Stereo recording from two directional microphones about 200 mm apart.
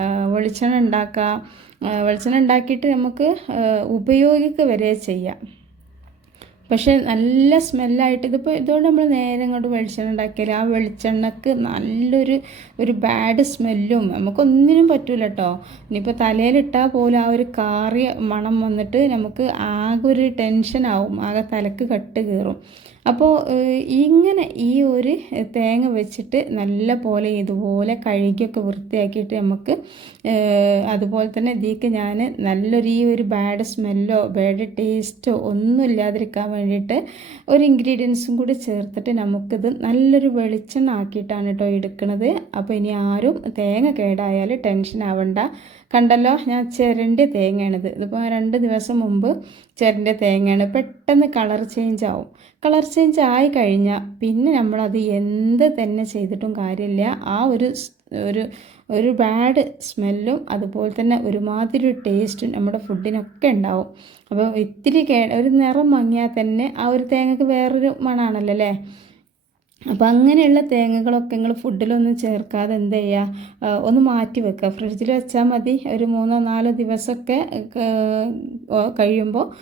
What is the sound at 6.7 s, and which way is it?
A woman's voice, 35° right (ahead or behind).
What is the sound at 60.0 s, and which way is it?
A woman's voice, 30° right (ahead or behind).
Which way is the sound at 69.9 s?
40° right (ahead or behind).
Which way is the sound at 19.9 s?
35° right (ahead or behind).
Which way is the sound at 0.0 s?
35° right (ahead or behind).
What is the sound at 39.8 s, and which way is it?
A woman's voice, 35° right (ahead or behind).